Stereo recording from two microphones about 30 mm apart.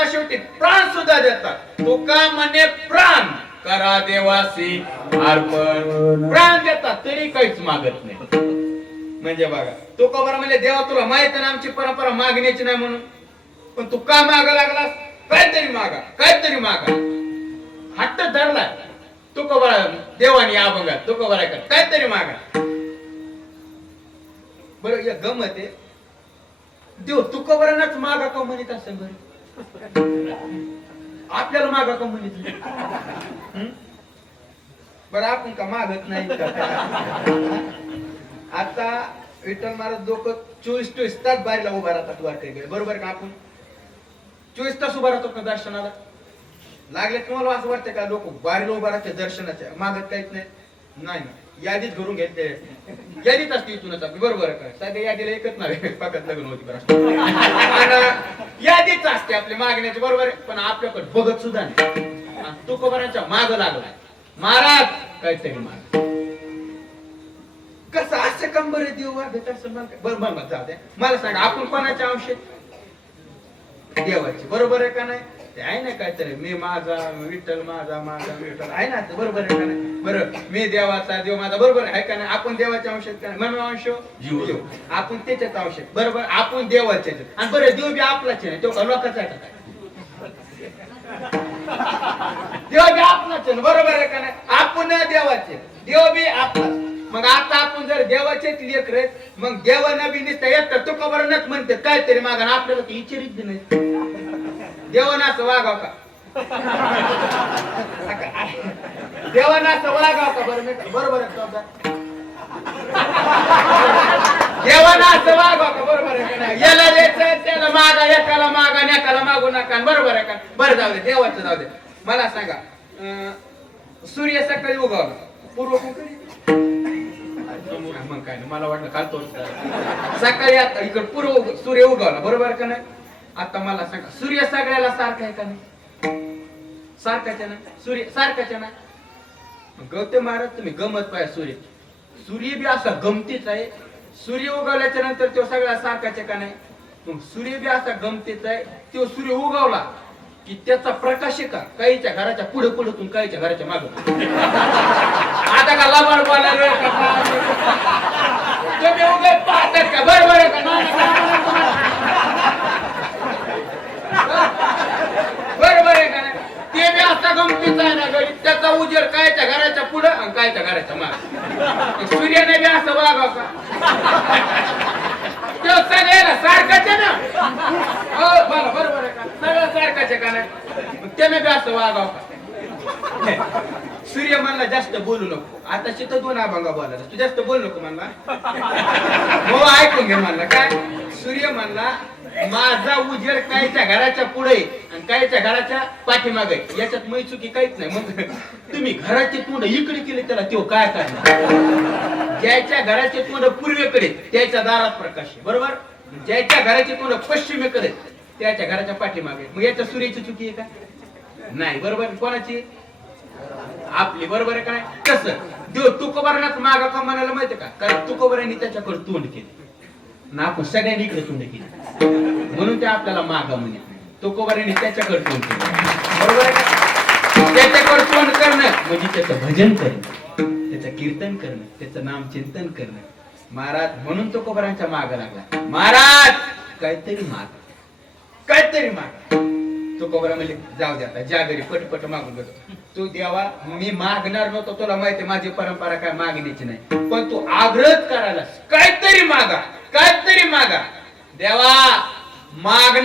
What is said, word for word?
शेवटी प्राण सुद्धा देतात. तुका म्हणे प्राण करा देवासी अर्पण. प्राण देतात तरी काहीच मागत नाही. म्हणजे बघा तुका बरं म्हणजे देवा तुला माहित ना आमची परंपरा मागण्याची नाही म्हणून, पण तू का मागा लागलास? काहीतरी मागा काहीतरी मागा. हट्ट धरला तुका बरा देवानी अभंगात तुका बरा कर काहीतरी मागा. बरं या गमत आहे देव तुका बराच मागा का म्हणत असं बरं आपल्याला मागा का म्हणत बरं आपण का मागत नाही. आता विठ्ठल महाराज लोक चोवीस चोवीस तास बारीला उभा राहतात वाटते बरोबर का? आपण चोवीस तास उभा राहतो का दर्शनाला? लागले तुम्हाला असं वाटतं का लोक बारीला उभा राहते दर्शनाच्या मागत काहीच नाही? नाही यादीच घरून घेतले यादीच असते इथूनच आपली बरोबर का? सध्या यादीला एकच नाही पकत लग्न होती बरं यादीच असते आपल्या मागण्याची बरोबर आहे. पण आपल्याकडे बघत सुद्धा नाही. तुकोबारांच्या माग लागलाय महाराज काहीतरी माग. कसं असं कंबर देव वाढत असं बरं बरं जाऊ द्या. मला सांगा आपण कोणाच्या अंश देवाची बरोबर आहे का नाही? ते आहे ना काहीतरी मी माझा विठ्ठल माझा माझा विठ्ठल आहे ना बरोबर आहे का नाही? बरं मी देवाचा देव माझा बरोबर आहे का नाही? आपण देवाच्या अंशात का नाही? म्हणून अंश जीव आपण त्याच्याच अंशात बरोबर आपण देवाच्या. आणि बरं देव बी आपलाच आहे तो का लोकांचा आहे का? देव बी आपलाच आहे बरोबर आहे का नाही? आपण देवाचे देव बी आपला. मग आता आपण जर देवाचे लेकर मग देवानं बी निसता येत तर तुका बरं म्हणते काहीतरी मागा. आपल्याला ती इच्छित नाही देवानं असं वागाव का? देवानं असं वागाव का? बरं बरोबर आहे देवानं असं वागाव का? बरोबर आहे का? याला द्यायचं त्याला मागा एकाला मागा एकाला मागू नका बरोबर आहे का? बरं जाऊ दे देवाचं जाऊ दे. मला सांगा सूर्य सकाळी उगवला पूर्व मग काय ना मला वाटलं खालतो सकाळी आता इकडे पूर्व सूर्य उगवला बरोबर का नाही? आता मला सांगा सूर्य सगळ्याला सारखा आहे का नाही? सारखाच्या ना सूर्य सारखाच्या ना. गौतम महाराज तुम्ही गमत पाहिजे सूर्य सूर्य बी असा गमतीच आहे. सूर्य उगवल्याच्या नंतर तो सगळा सारखाच्या का नाही? मग सूर्य बी असा गमतीच आहे. तो सूर्य उगवला की त्याचा प्रकाश का काहीच्या घराच्या पुढे पुढतून काहीच्या घराच्या माग. आता का लाबाड बोलायला तुम्ही उगे पाहतात का? बरोबर आहे का? बरोबर आहे का नाही? ते बी असा गमतीच आहे ना गरीब त्याचा उजेड कायच्या घराच्या पुढं आणि कायच्या घराच्या माग. सूर्याने बी असं वागाव का? तो सगळ्याला सारखाच आहे ना बरोबर आहे का? सगळं सारखाच आहे का नाही? त्याने बी असं वागाव का? सूर्य म्हणला जास्त बोलू नको. आता शिथ दोन अभंगा बोलायला तू जास्त बोलू नको म्हणला. हो ऐकून घे म्हणला काय? सूर्य म्हणला माझा उजेड कायच्या घराच्या पुढे आणि कायच्या घराच्या पाठीमागे याच्यात मै चुकी काहीच नाही. मग तुम्ही घराचे तोंड इकडे केले त्याला तो काय करणार? ज्याच्या घराचे तोंड पूर्वेकडे त्याच्या दारात प्रकाश आहे बरोबर. ज्याच्या घराचे तोंड पश्चिमेकडे त्याच्या घराच्या पाठीमागे. मग याच्या सूर्याची चुकी आहे का? नाही बरोबर. कोणाची? आपली बरोबर आहे काय? कसं देव तुकोबारांनाच मागा का म्हणायला माहिती का? कारण तुकोबारांनी त्याच्याकडे तोंड केले ना आपण सगळ्यांनी इकडे तोंड केले म्हणून ते आपल्याला मागा म्हणे. तुकोबारांनी त्याच्याकडे तोंड केलं बरोबर आहे का? त्याच्याकडे तोंड करणं म्हणजे त्याचं भजन करणं त्याचं कीर्तन करणं त्याचं नाम चिंतन करणं. महाराज म्हणून तुकोबारांच्या मागा लागला. महाराज काहीतरी माग काहीतरी माग. तुकोबारा म्हणजे जाऊ दे आता ज्या घरी पटपट मागून घेतो तू देवा मी मागणार नव्हतो तुला माहिती माझी परंपरा काय मागण्याची नाही. पण तू आग्रह करायला काहीतरी मागा काहीतरी मागा. देवा मागणार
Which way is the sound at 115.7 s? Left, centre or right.
Centre.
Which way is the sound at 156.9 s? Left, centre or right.
Centre.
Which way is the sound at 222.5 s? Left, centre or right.
Centre.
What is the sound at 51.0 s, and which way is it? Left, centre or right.
Speech, centre.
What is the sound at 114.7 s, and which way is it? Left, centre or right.
A man's voice, centre.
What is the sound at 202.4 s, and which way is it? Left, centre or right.
A man's voice, centre.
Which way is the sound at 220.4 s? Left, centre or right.
Centre.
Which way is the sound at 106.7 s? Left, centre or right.
Right.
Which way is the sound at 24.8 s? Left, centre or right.
Centre.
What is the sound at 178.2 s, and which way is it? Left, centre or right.
Chatter, centre.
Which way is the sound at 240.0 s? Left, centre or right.
Centre.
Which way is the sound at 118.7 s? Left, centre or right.
Centre.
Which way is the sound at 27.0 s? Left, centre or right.
Centre.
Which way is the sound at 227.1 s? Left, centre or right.
Right.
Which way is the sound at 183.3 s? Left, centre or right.
Centre.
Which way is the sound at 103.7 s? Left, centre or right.
Centre.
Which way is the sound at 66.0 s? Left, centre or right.
Centre.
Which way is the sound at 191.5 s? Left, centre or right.
Centre.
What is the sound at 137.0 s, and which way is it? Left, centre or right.
Speech, centre.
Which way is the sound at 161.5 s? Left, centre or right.
Centre.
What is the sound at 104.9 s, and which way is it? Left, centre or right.
Speech, centre.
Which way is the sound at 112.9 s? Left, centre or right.
Centre.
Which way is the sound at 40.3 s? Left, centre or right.
Centre.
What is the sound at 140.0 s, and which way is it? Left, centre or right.
A man's voice, centre.